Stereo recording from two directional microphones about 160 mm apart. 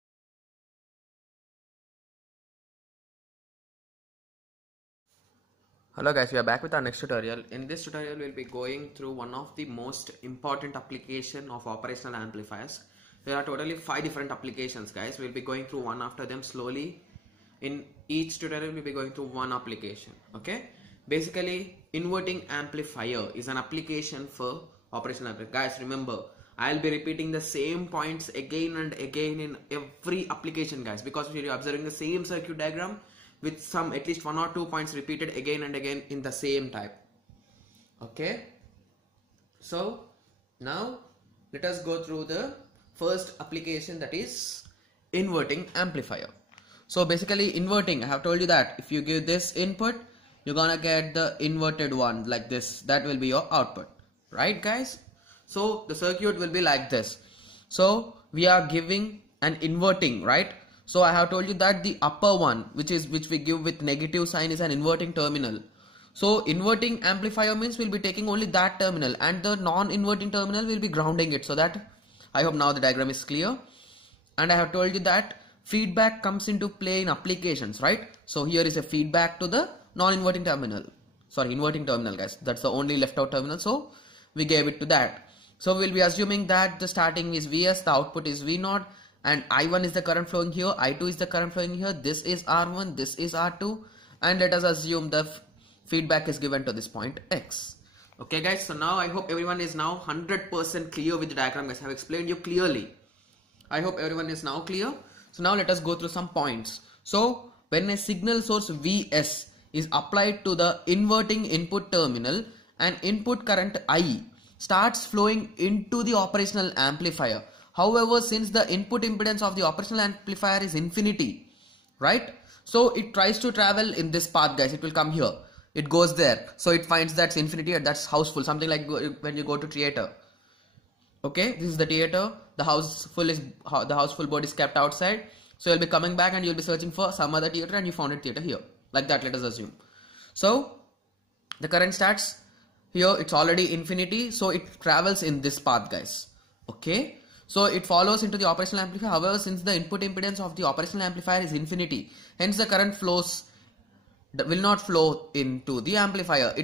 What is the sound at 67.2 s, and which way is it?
Speech, 30° left (ahead or behind).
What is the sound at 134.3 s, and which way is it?
Speech, 30° left (ahead or behind).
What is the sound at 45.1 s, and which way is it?
A man's voice, 15° left (ahead or behind).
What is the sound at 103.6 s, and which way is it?
Speech, centre (ahead or behind).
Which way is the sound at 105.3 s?
30° left (ahead or behind).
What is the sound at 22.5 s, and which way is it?
Speech, 10° left (ahead or behind).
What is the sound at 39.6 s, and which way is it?
Speech, 15° right (ahead or behind).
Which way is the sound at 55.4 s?
10° left (ahead or behind).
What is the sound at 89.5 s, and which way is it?
Speech, 30° left (ahead or behind).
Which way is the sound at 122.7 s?
30° left (ahead or behind).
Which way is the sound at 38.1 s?
15° right (ahead or behind).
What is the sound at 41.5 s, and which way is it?
Speech, 10° right (ahead or behind).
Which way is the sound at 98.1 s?
10° left (ahead or behind).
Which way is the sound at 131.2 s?
30° left (ahead or behind).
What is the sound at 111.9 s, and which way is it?
Speech, 30° left (ahead or behind).